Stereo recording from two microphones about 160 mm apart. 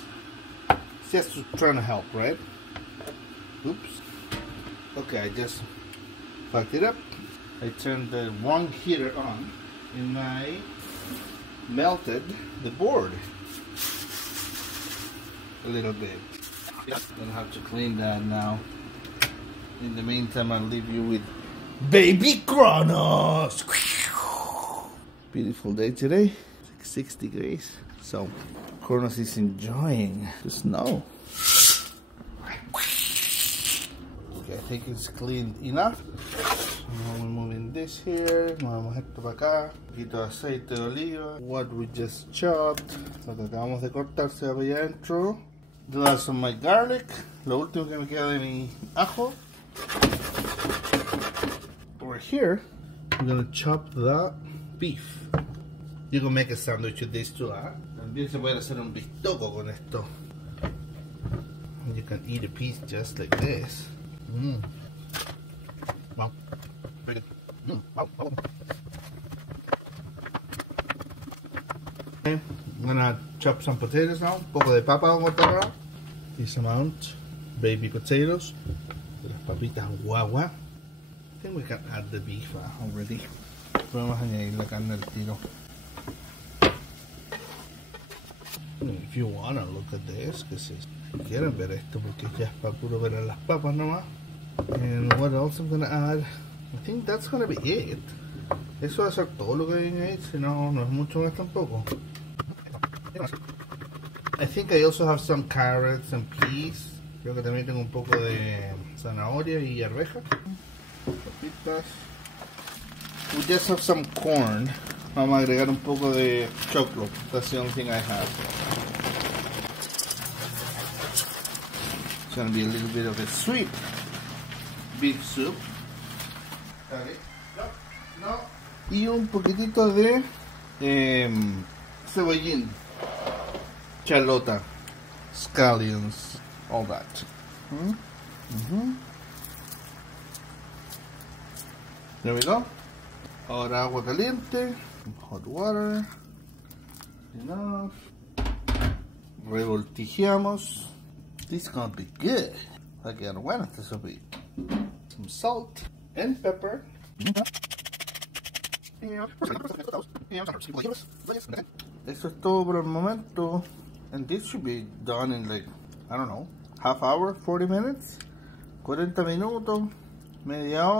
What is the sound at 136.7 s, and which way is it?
Speech, 10° left (ahead or behind).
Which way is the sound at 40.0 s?
25° left (ahead or behind).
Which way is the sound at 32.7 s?
Centre (ahead or behind).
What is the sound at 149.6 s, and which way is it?
Speech, 15° left (ahead or behind).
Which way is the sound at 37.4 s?
35° left (ahead or behind).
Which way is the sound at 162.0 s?
15° left (ahead or behind).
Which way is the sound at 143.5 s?
10° left (ahead or behind).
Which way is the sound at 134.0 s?
15° left (ahead or behind).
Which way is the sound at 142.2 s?
20° left (ahead or behind).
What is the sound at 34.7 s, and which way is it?
Speech, 10° left (ahead or behind).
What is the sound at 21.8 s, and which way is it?
Speech, 5° left (ahead or behind).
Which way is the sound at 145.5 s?
15° left (ahead or behind).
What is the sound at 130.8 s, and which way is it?
Speech, 10° left (ahead or behind).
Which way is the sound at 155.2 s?
Centre (ahead or behind).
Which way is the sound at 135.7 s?
20° left (ahead or behind).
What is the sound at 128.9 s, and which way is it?
Speech, 20° left (ahead or behind).